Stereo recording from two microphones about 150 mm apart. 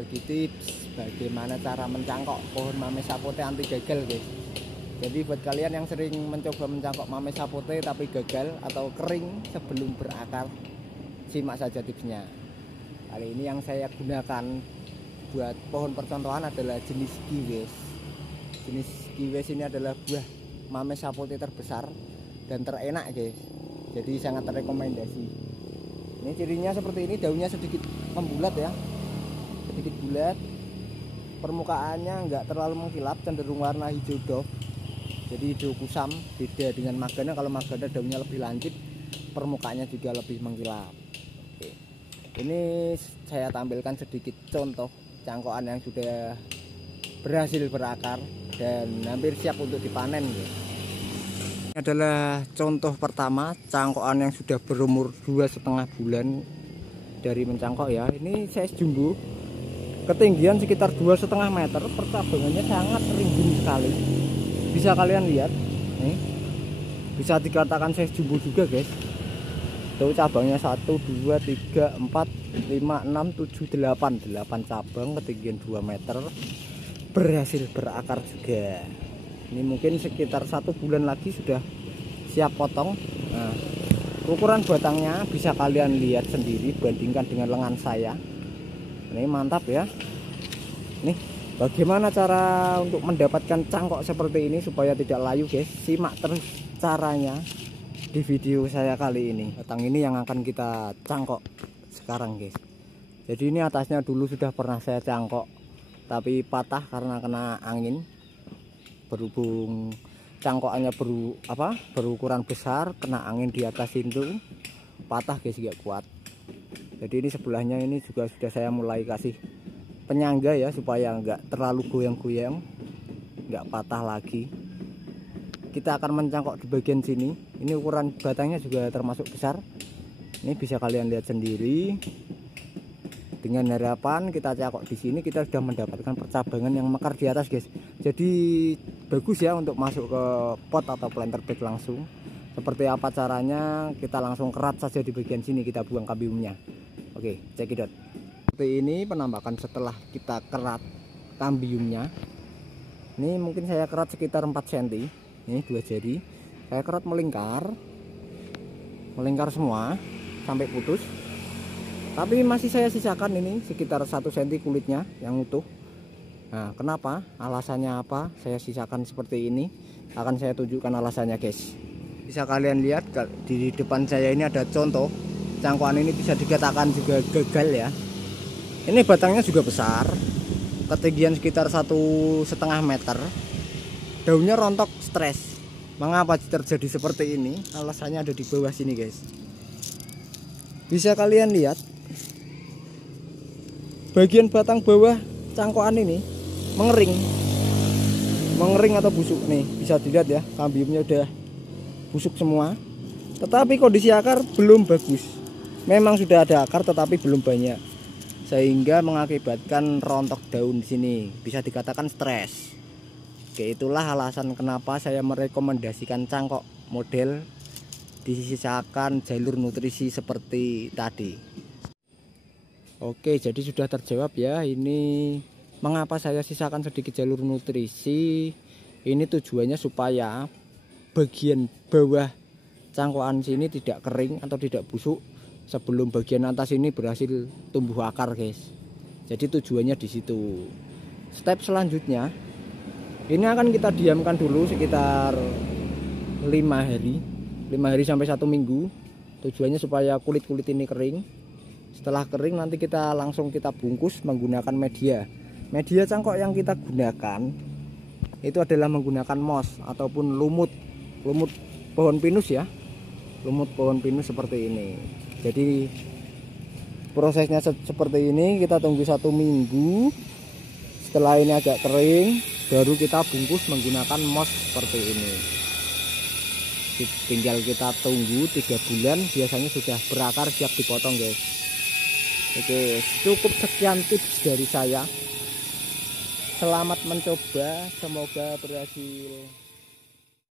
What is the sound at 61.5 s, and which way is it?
Speech, 5° left (ahead or behind).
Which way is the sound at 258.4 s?
Centre (ahead or behind).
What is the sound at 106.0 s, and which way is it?
Speech, 15° right (ahead or behind).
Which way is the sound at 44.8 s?
5° right (ahead or behind).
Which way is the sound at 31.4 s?
5° left (ahead or behind).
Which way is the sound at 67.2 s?
20° right (ahead or behind).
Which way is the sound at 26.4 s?
Centre (ahead or behind).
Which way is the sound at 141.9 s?
10° right (ahead or behind).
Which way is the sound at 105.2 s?
Centre (ahead or behind).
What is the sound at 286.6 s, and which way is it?
Speech, 30° right (ahead or behind).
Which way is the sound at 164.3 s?
10° left (ahead or behind).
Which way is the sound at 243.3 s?
5° right (ahead or behind).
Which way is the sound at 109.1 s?
15° right (ahead or behind).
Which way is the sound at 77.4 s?
20° right (ahead or behind).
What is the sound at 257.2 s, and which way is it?
A man's voice, 15° left (ahead or behind).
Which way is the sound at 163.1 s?
5° right (ahead or behind).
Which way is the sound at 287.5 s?
10° right (ahead or behind).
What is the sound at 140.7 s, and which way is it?
Speech, 20° right (ahead or behind).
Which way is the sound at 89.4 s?
10° right (ahead or behind).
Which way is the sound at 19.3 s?
5° left (ahead or behind).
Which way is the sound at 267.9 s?
10° right (ahead or behind).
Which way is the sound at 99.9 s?
15° right (ahead or behind).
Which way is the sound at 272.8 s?
10° right (ahead or behind).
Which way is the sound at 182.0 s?
20° left (ahead or behind).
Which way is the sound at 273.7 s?
10° left (ahead or behind).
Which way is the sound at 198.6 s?
5° left (ahead or behind).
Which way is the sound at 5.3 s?
5° right (ahead or behind).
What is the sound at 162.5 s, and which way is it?
Speech, 20° right (ahead or behind).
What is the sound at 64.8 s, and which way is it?
Speech, 15° right (ahead or behind).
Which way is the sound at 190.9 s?
5° left (ahead or behind).